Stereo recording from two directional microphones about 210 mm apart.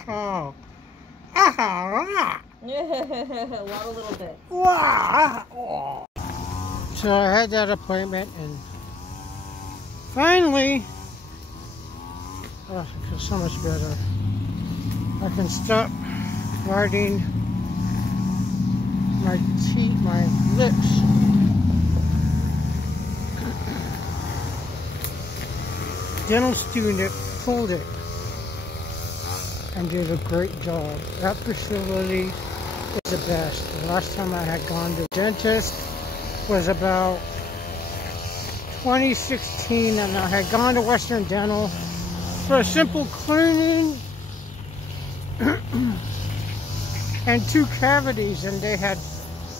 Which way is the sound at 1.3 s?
15° right (ahead or behind).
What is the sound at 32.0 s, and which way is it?
Speech, 5° left (ahead or behind).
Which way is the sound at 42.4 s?
5° left (ahead or behind).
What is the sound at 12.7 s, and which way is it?
Speech, 25° left (ahead or behind).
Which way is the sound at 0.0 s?
15° right (ahead or behind).